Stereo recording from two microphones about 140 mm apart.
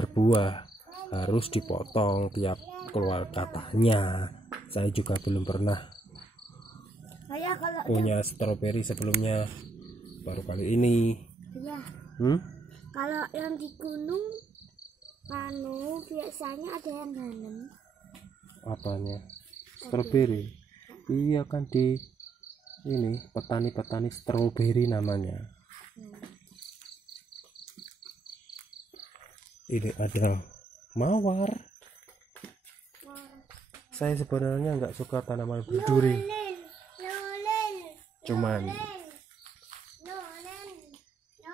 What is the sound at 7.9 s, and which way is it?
Speech, 50° left (ahead or behind).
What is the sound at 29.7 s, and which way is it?
Speech, 70° left (ahead or behind).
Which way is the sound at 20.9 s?
30° left (ahead or behind).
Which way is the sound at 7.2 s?
30° left (ahead or behind).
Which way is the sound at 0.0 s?
30° left (ahead or behind).